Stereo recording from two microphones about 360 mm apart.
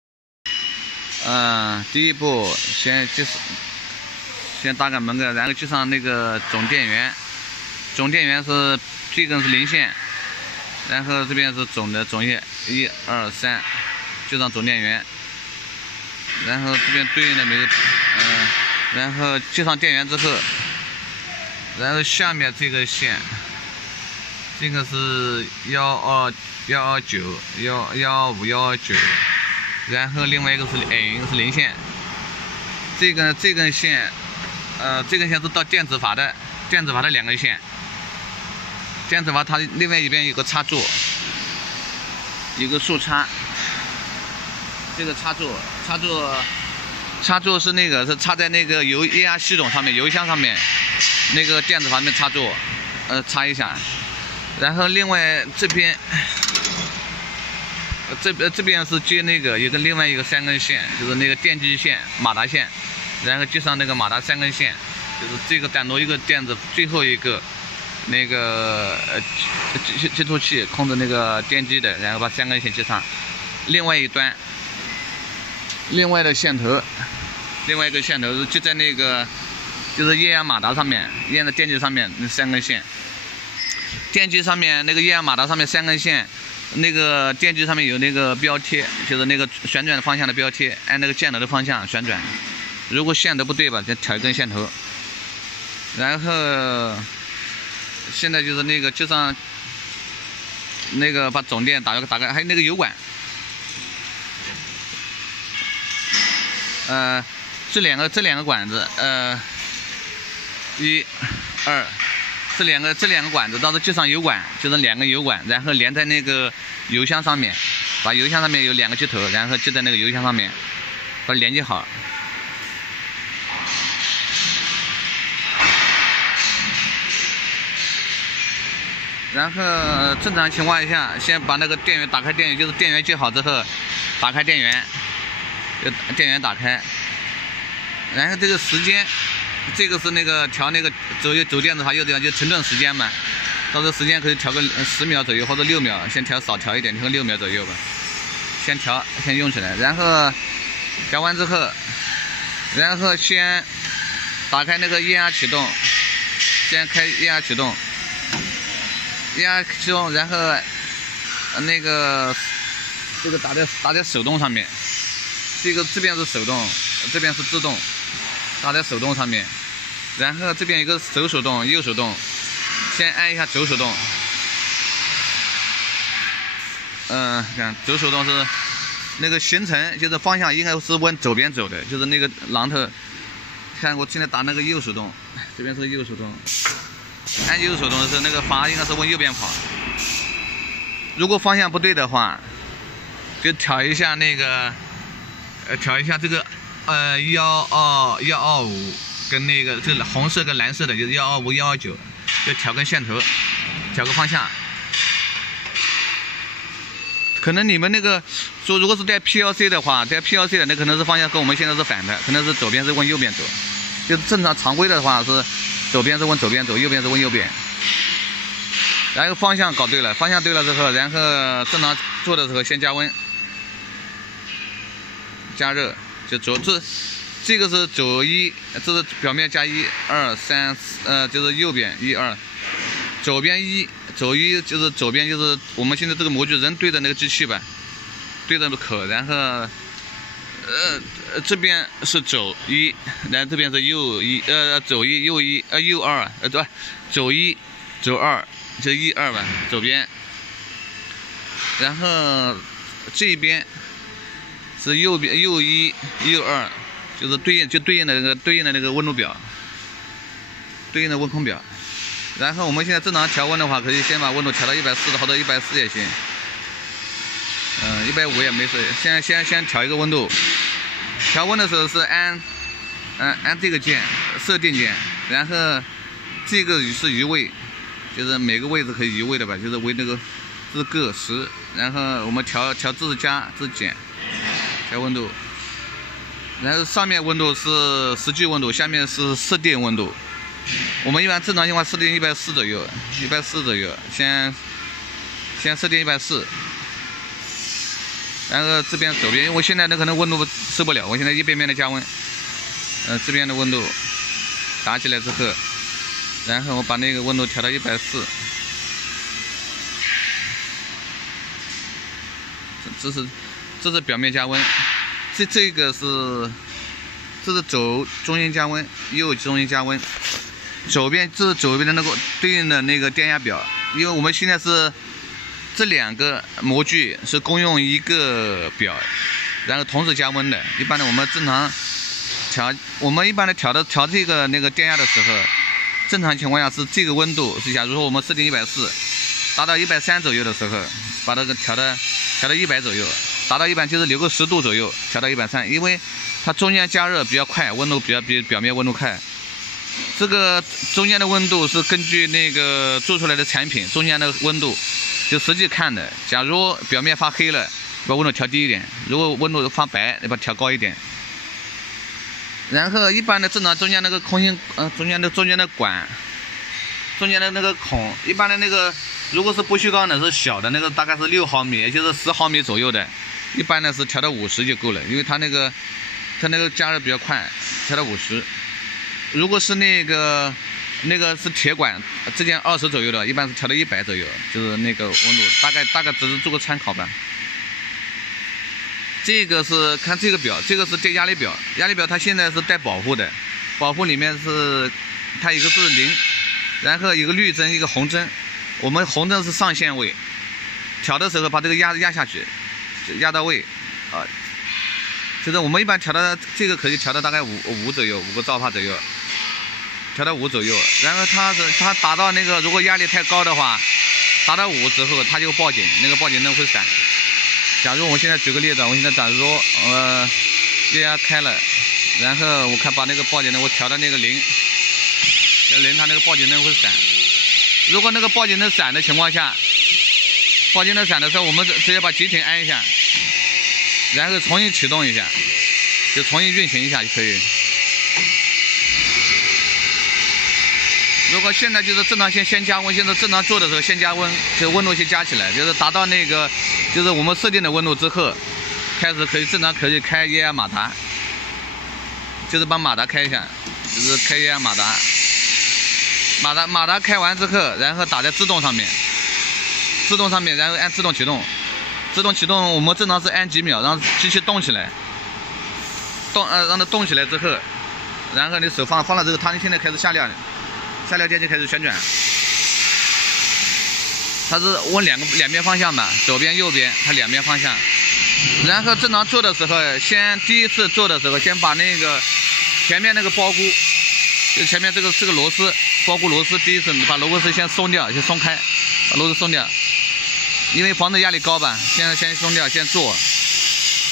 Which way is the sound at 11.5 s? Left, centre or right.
Left.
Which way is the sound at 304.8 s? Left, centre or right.
Centre.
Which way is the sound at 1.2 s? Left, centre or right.
Centre.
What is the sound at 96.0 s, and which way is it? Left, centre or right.
Speech, centre.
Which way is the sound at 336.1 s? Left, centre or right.
Centre.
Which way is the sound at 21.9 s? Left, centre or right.
Centre.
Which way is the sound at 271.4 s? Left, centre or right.
Centre.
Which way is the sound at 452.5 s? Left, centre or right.
Centre.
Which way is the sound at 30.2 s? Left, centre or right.
Centre.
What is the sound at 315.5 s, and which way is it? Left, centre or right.
Speech, centre.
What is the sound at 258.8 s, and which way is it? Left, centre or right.
Speech, centre.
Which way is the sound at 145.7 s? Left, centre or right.
Left.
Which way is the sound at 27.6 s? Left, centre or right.
Left.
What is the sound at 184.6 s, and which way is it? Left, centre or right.
Speech, left.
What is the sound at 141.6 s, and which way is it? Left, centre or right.
Speech, centre.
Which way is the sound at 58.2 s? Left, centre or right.
Centre.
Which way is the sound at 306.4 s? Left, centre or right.
Centre.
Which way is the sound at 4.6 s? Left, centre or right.
Centre.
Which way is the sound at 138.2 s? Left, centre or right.
Centre.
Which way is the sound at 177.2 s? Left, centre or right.
Centre.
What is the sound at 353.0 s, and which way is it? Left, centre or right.
A man's voice, centre.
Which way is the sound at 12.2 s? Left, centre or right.
Left.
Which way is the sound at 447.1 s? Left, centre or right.
Centre.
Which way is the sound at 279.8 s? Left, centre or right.
Left.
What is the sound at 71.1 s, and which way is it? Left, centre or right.
Speech, centre.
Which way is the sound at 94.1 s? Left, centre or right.
Centre.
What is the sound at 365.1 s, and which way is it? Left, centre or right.
A man's voice, centre.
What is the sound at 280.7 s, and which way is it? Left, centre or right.
Speech, centre.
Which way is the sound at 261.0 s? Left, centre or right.
Centre.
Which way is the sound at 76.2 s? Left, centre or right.
Centre.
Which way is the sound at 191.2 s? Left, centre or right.
Centre.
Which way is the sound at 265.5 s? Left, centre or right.
Centre.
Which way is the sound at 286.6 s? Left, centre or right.
Centre.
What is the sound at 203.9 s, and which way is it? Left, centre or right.
Speech, left.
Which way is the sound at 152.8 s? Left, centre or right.
Centre.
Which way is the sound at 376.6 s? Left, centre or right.
Centre.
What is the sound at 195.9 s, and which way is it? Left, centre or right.
Speech, centre.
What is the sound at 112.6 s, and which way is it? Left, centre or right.
Speech, centre.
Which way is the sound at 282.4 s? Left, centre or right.
Centre.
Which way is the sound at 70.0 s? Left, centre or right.
Centre.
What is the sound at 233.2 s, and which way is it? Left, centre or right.
Speech, centre.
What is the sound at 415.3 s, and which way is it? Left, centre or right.
Speech, centre.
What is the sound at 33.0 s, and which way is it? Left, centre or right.
Speech, centre.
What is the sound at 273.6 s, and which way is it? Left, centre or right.
Speech, centre.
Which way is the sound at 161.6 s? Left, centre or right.
Centre.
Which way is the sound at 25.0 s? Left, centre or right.
Left.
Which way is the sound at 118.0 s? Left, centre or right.
Centre.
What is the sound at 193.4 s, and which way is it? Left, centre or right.
Speech, centre.